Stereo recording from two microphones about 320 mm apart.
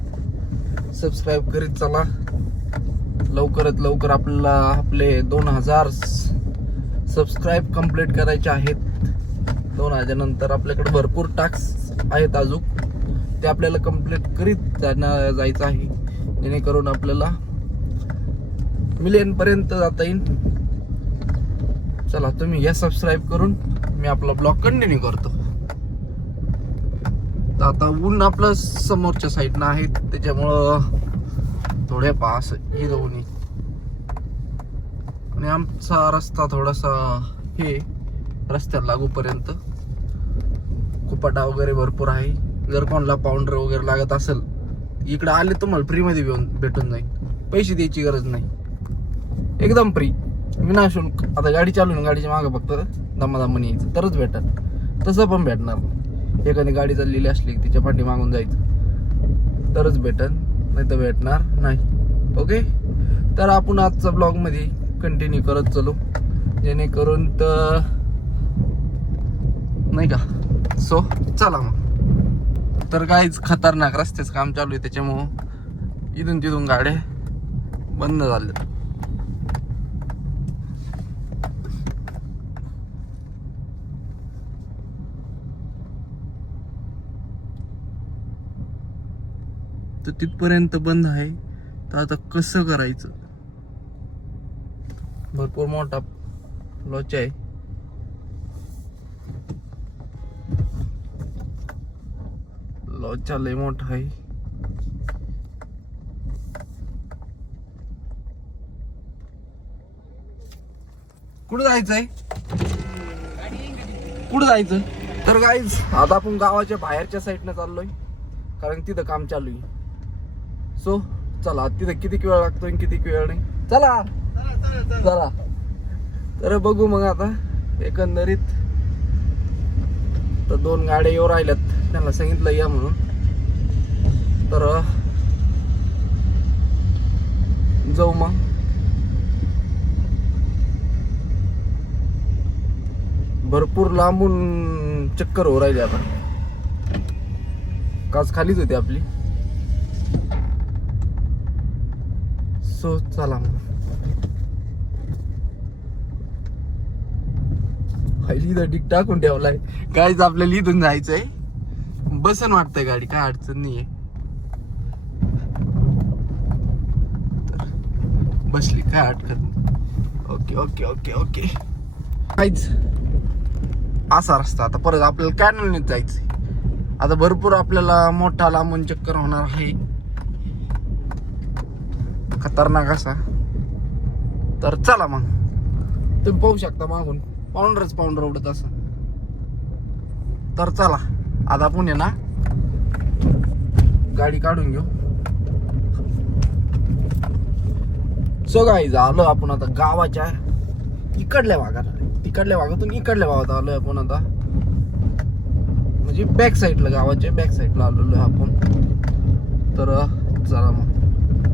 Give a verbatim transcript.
Subscribe करीत चला. लवकरात लवकर आपल्याला आपले दोन हजार सबस्क्राईब कंप्लीट करायचे आहेत. दोन हजार नंतर आपल्याकडे भरपूर टास्क आहेत अजून, ते आपल्याला कंप्लीट करीत जायचं आहे, जेणेकरून आपल्याला मिलियन पर्यंत जाता येईल. चला तुम्ही या सबस्क्राईब करून मी आपला ब्लॉग कंटिन्यू करतो. तर आता ऊन आपलं समोरच्या साईडनं आहे, त्याच्यामुळं थोडे पास हे जाऊन आणि आमचा रस्ता थोडासा हे रस्त्याला लागूपर्यंत कुपाटा वगैरे भरपूर आहे. जर कोणाला पाऊंडर वगैरे लागत असेल इकडे आले तुम्हाला फ्रीमध्ये भेटून भेटून जाईल. पैसे द्यायची गरज नाही, एकदम फ्री विनाशुल्क. आता गाडी चालून गाडीच्या मागं फक्त दमादमाने यायचं तरच भेटल, तसं पण भेटणार. एखादी गाडी चाललेली असली तिच्या पाठी मागून जायचं तरच भेटल, नाही तर भेटणार नाही. ओके, तर आपण आजचा ब्लॉगमध्ये कंटिन्यू करत चलो, जेणेकरून तर नाही का. सो चला मग. तर काहीच खतरनाक रस्त्याचं काम चालू आहे, त्याच्यामुळं इथून तिथून गाड्या बंद झाल्या. तर तिथपर्यंत बंद आहे. तर आता कसं करायचं, भरपूर मोठा लॉच आहे. लॉच लय मोठा आहे. कुठं जायचंय, कुठं जायचं. तर गाईज आता आपण गावाच्या बाहेरच्या साईडनं चाललोय, कारण तिथं काम चालू आहे. सो चला, तिथं किती वेळ लागतोय किती वेळ नाही, चला चला. तर बघू मग आता एकंदरीत. तर दोन गाड्या येऊ राहिल्यात, त्यांना सांगितलं या म्हणून. तर जाऊ मग. भरपूर लांबून चक्कर हो राहिली आता. काच खालीच होती आपली. सो चला मग. इथं डिक टाकून ठेवलाय. काहीच आपल्याला इथून जायचंय. बसन वाटतंय गाडी, काय अडचण नाहीये. बसली काय अडचण. Okay okay okay okay. काहीच असा रस्ता. आता परत आपल्याला कॅनलनेच जायचंय. आता भरपूर आपल्याला मोठा लांबून चक्कर होणार आहे, खतरनाक असा. तर चला मग. तुम्ही पाहू शकता मागून पाऊंडरच पाऊंडर उडत असं. तर चला आता आपण आहे ना गाडी काढून घेऊ. सो गाईज आलो आपण आता गावाच्या इकडल्या भागात. तिकडल्या भागातून इकडल्या भागात आलोय आपण आता, म्हणजे बॅक साईडला, गावाच्या बॅक साईडला आलेलो आहे आपण. तर चला मग.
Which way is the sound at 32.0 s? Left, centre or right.
Centre.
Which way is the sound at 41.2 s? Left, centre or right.
Centre.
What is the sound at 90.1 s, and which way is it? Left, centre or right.
Speech, centre.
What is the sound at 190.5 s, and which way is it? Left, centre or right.
Speech, centre.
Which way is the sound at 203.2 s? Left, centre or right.
Centre.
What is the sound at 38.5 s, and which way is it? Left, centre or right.
Speech, centre.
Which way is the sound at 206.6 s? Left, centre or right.
Centre.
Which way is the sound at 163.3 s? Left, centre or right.
Centre.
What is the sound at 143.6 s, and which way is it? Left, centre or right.
Speech, centre.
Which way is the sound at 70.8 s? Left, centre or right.
Centre.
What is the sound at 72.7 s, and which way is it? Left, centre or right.
A man's voice, centre.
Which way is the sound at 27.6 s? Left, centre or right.
Centre.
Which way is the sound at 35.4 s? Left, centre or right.
Centre.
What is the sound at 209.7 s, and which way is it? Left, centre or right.
Speech, centre.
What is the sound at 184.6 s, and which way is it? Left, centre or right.
A man's voice, centre.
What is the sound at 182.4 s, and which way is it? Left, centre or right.
A man's voice, centre.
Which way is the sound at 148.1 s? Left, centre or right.
Centre.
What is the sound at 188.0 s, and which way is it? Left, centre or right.
Speech, left.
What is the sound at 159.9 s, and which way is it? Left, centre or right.
A man's voice, centre.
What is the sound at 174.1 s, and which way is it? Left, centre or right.
A man's voice, centre.